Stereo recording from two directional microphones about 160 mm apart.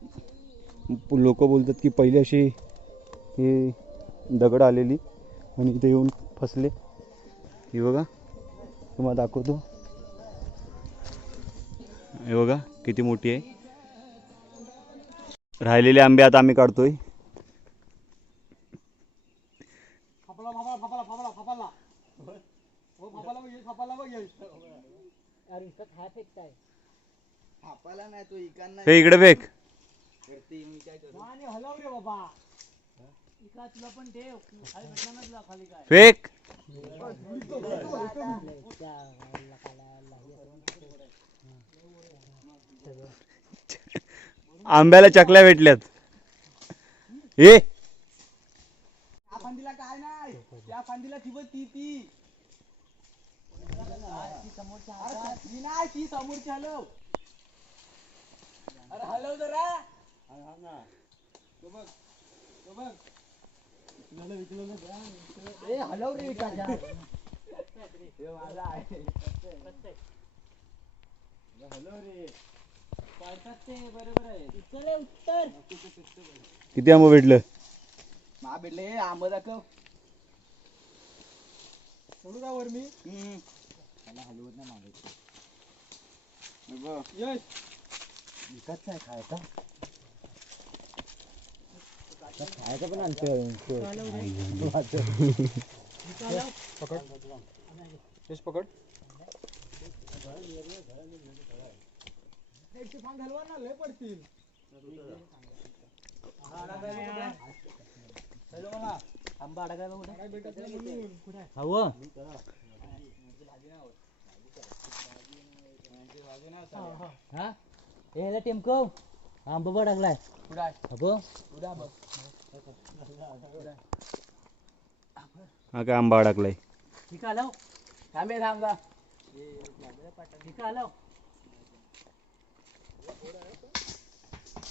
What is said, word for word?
लोक बोलतात की पहिले अशी हे दगड आलेली आणि इथे येऊन फसले. हे बघा, तुम्हाला दाखवतो. हे बघा किती मोठी आहे. राहिलेले आंबे आता आम्ही काढतोय. इकडे बेक फेक. आंब्याला चकल्या भेटल्यात. हे फांदीला काय नाही, त्या फांदीला ती ती ती समोरच्या ती समोरच्या हलव. अरे हलव जरा. हलव रे किती आंबा भेटलं? मा भेटले आंबा दाखव. सोडू का वर मी? त्याला हलवत नाही मागायचं. विकत नाही खायचा, खायचा पण आणतो. पकड पकड. आंबा अडकायला हवं. हा याला टेमकव आंबा बडकलाय. हा काय आंबा अडकलाय. ठीक आहे थांबे थांबला. ठीक आहे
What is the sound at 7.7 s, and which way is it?
Speech, 20° right (ahead or behind).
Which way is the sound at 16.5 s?
20° right (ahead or behind).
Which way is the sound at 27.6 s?
50° right (ahead or behind).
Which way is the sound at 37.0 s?
15° left (ahead or behind).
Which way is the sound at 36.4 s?
5° left (ahead or behind).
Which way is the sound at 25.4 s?
40° left (ahead or behind).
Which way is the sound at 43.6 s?
20° right (ahead or behind).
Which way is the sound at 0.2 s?
45° right (ahead or behind).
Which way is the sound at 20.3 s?
15° left (ahead or behind).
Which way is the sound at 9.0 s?
5° right (ahead or behind).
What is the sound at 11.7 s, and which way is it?
Music, 10° right (ahead or behind).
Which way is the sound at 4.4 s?
20° right (ahead or behind).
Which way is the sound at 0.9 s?
55° right (ahead or behind).